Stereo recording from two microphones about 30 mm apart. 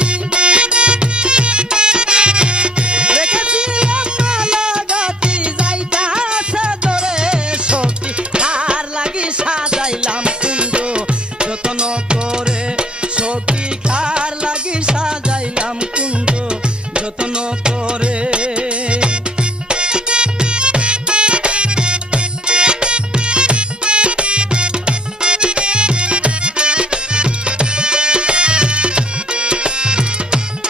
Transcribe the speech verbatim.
সাজাইলাম কুঞ্জ যত্ন করে সখী কার লাগি সাজাইলাম কুঞ্জ যত্ন করে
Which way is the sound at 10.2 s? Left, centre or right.
Right.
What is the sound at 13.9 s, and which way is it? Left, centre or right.
Music, right.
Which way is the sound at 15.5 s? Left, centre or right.
Right.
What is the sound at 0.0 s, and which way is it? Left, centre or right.
Music, right.